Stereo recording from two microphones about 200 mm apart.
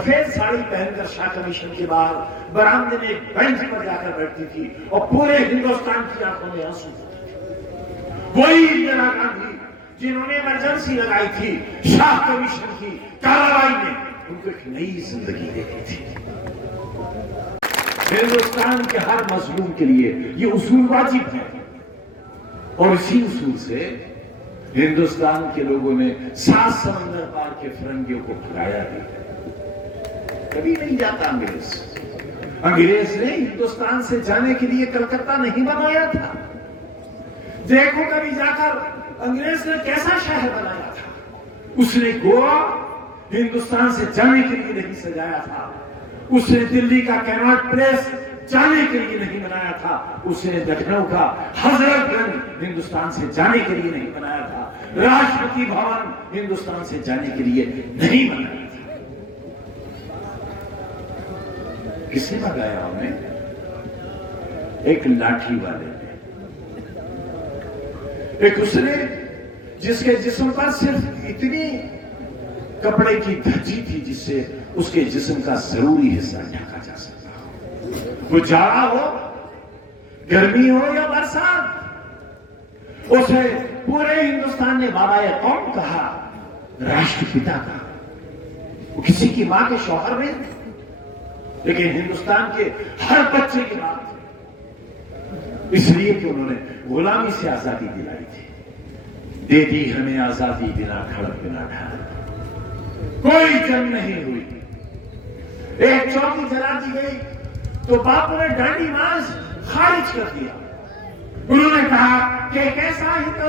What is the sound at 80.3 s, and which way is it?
A man's voice, 45° left (ahead or behind).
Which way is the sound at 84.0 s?
50° left (ahead or behind).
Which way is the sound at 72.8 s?
50° left (ahead or behind).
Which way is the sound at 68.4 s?
50° left (ahead or behind).